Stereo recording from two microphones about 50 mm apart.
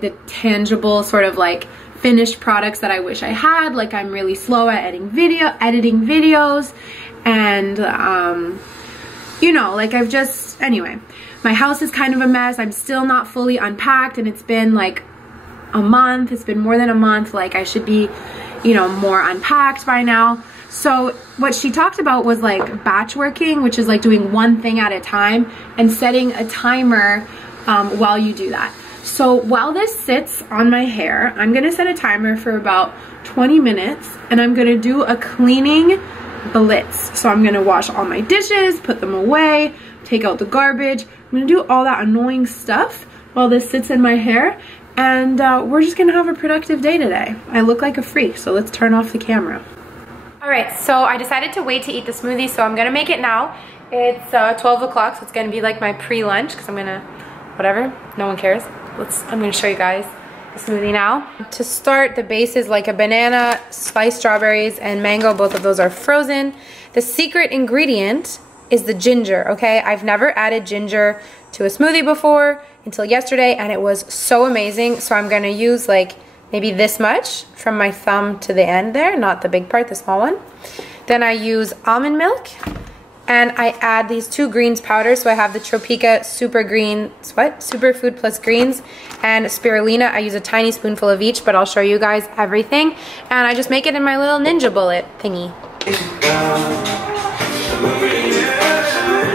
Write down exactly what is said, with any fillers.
the tangible sort of like finished products that I wish I had. Like I'm really slow at editing video, editing videos, and um, you know, like I've just, anyway, my house is kind of a mess. I'm still not fully unpacked, and it's been like a month. It's been more than a month. Like I should be, you know, more unpacked by now. So what she talked about was like batch working, which is like doing one thing at a time and setting a timer um, while you do that. So while this sits on my hair, I'm gonna set a timer for about twenty minutes, and I'm gonna do a cleaning blitz. So I'm gonna wash all my dishes, put them away, take out the garbage. I'm gonna do all that annoying stuff while this sits in my hair, and uh, we're just gonna have a productive day today. I look like a freak, so let's turn off the camera. All right, so I decided to wait to eat the smoothie, so I'm gonna make it now. It's uh, twelve o'clock, so it's gonna be like my pre-lunch, because I'm gonna, whatever, no one cares. Let's, I'm gonna show you guys the smoothie now. To start, the base is like a banana, sliced strawberries, and mango. Both of those are frozen. The secret ingredient is the ginger, okay? I've never added ginger to a smoothie before until yesterday, and it was so amazing. So I'm gonna use like maybe this much from my thumb to the end there, not the big part, the small one. Then I use almond milk, and I add these two greens powder. So I have the Tropica Super Green, what? Superfood Plus Greens, and Spirulina. I use a tiny spoonful of each, but I'll show you guys everything. And I just make it in my little Ninja Bullet thingy.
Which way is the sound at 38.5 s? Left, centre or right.
Centre.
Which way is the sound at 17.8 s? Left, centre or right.
Centre.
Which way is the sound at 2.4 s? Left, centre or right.
Left.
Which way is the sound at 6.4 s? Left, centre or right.
Left.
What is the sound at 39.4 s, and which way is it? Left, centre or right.
A woman's voice, left.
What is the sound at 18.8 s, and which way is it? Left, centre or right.
Speech, left.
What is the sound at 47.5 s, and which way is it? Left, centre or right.
Speech, left.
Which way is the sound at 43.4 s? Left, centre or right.
Left.